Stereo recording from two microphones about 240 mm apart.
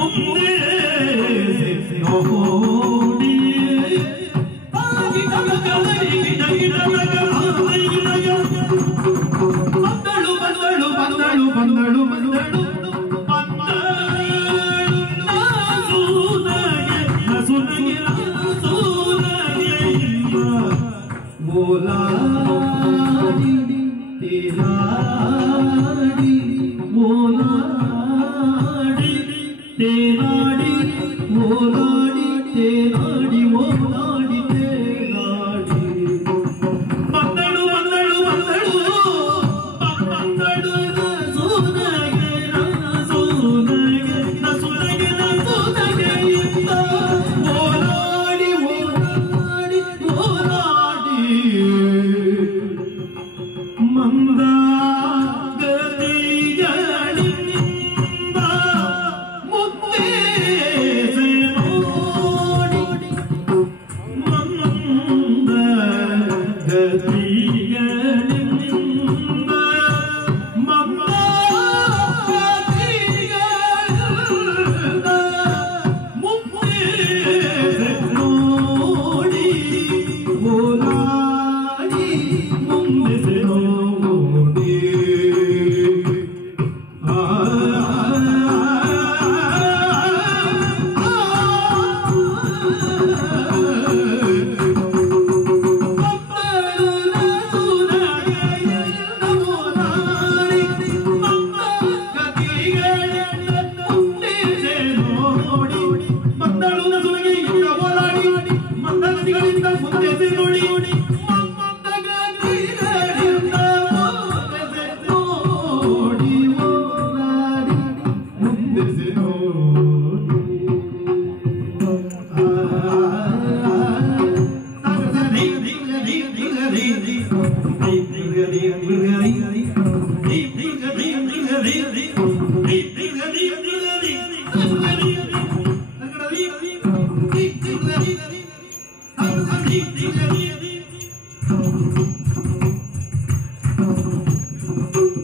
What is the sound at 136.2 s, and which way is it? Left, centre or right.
Music, centre.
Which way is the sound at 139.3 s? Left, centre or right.
Centre.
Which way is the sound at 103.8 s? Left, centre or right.
Centre.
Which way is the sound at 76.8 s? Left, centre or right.
Centre.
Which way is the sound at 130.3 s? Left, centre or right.
Centre.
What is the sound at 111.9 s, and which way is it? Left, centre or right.
Music, centre.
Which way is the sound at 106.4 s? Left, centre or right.
Centre.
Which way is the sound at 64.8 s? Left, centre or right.
Centre.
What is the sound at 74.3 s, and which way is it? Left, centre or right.
Music, centre.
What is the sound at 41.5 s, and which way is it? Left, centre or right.
Music, centre.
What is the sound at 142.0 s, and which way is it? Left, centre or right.
Music, centre.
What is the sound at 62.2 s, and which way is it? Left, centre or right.
Music, centre.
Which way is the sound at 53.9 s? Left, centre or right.
Centre.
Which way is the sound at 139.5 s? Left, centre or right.
Centre.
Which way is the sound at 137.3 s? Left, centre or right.
Centre.